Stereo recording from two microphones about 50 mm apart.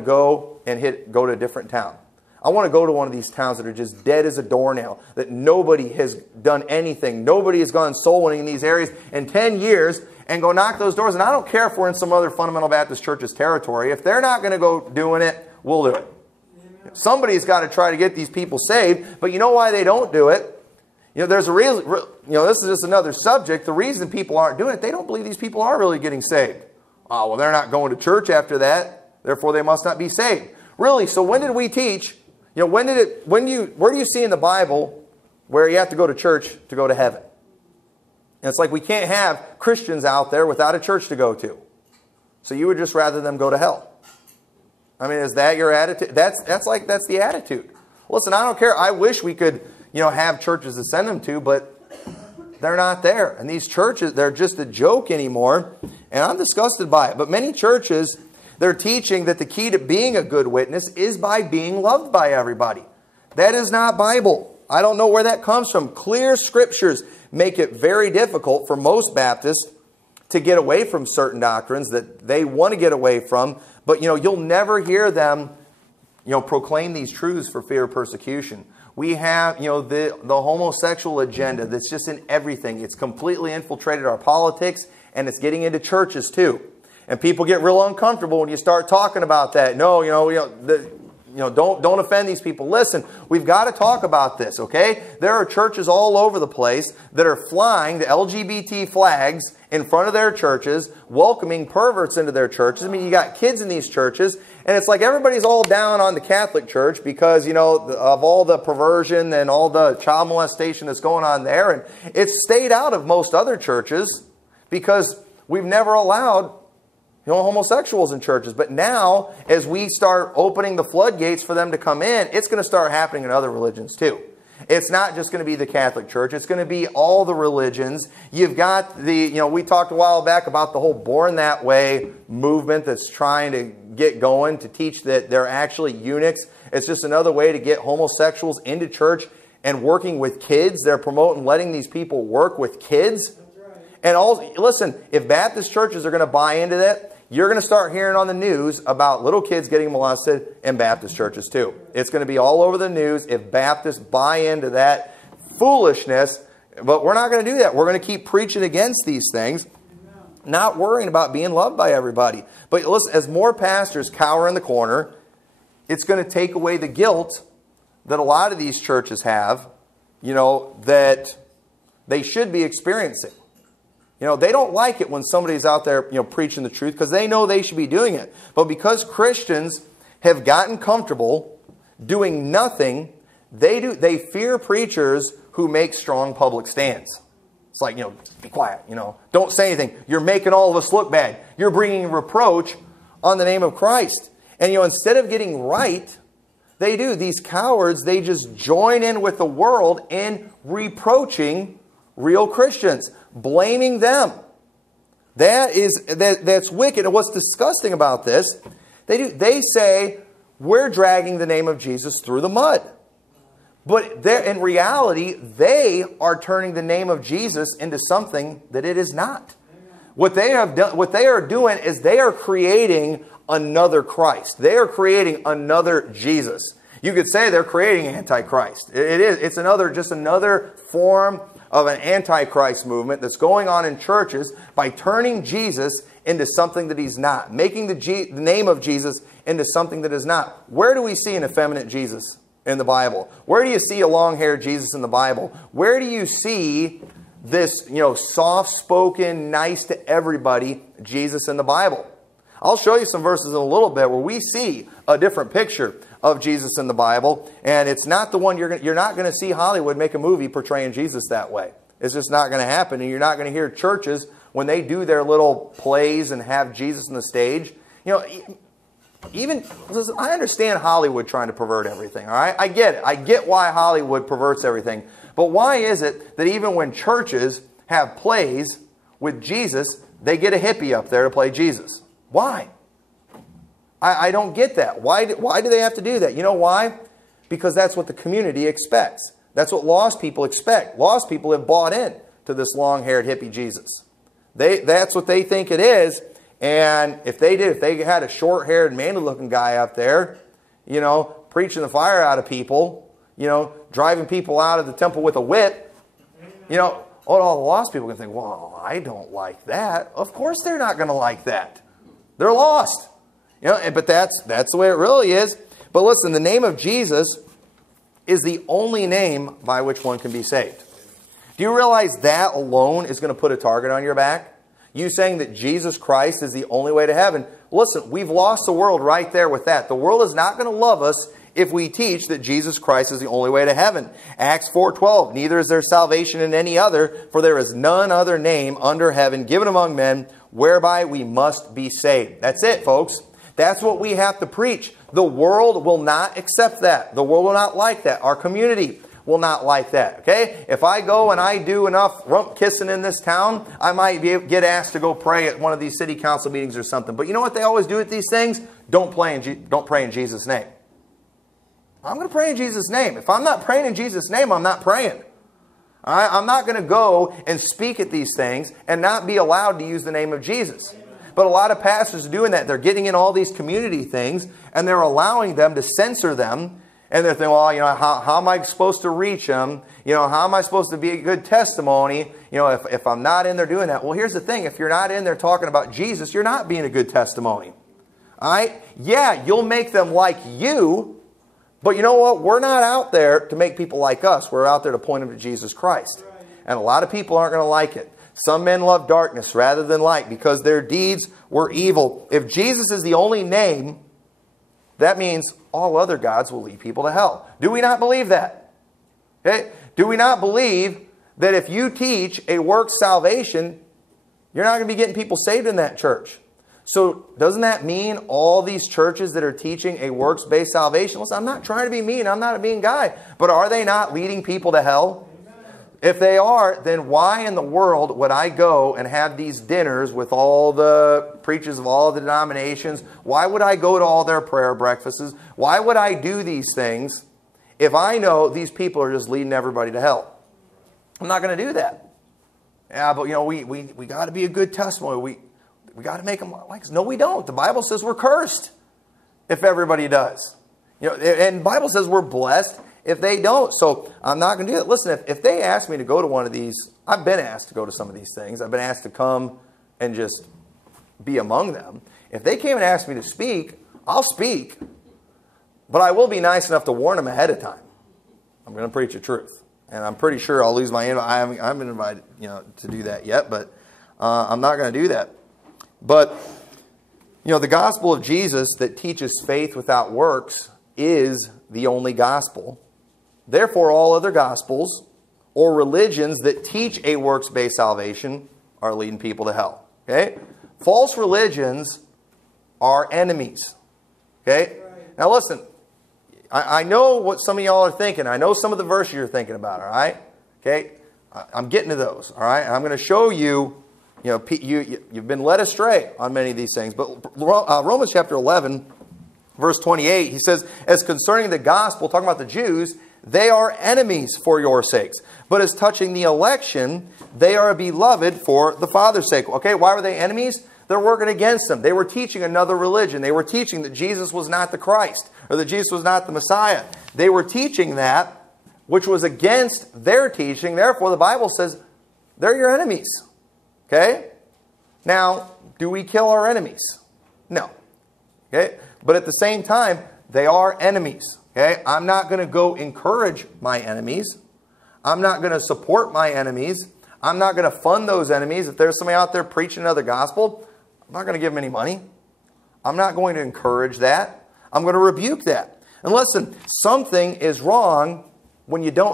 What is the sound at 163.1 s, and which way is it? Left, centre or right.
A man's voice, left.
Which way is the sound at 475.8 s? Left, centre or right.
Left.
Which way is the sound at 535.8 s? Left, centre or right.
Left.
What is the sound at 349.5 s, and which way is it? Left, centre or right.
A man's voice, left.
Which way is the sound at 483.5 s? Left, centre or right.
Left.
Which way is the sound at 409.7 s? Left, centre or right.
Left.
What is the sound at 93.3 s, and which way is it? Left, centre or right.
A man's voice, left.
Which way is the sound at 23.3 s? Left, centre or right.
Left.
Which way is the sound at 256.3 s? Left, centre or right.
Left.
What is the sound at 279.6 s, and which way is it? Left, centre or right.
A man's voice, left.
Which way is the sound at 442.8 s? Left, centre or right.
Left.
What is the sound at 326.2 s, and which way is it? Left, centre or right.
Speech, left.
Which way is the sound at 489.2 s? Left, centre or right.
Left.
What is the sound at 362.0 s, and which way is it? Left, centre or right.
A man's voice, left.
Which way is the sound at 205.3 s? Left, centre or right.
Left.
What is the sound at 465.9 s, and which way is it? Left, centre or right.
Speech, left.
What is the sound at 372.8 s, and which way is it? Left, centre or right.
A man's voice, left.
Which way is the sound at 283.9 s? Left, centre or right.
Left.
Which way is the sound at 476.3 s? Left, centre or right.
Centre.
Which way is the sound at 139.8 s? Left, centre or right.
Left.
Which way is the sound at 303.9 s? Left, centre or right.
Left.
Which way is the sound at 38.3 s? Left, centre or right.
Left.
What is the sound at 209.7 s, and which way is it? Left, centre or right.
Speech, left.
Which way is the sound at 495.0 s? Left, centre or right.
Left.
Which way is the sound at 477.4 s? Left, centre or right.
Left.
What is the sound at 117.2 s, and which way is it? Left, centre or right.
Speech, left.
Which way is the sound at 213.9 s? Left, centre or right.
Left.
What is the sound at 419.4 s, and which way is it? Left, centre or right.
A man's voice, left.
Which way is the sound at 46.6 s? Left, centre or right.
Left.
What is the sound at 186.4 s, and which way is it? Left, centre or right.
A man's voice, left.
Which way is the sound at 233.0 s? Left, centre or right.
Left.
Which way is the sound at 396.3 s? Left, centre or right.
Left.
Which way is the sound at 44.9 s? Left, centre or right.
Left.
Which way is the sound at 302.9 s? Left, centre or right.
Left.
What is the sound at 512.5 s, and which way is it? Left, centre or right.
A man's voice, left.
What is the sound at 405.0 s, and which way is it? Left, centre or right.
A man's voice, left.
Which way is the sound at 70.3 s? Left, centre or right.
Left.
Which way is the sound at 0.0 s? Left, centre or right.
Left.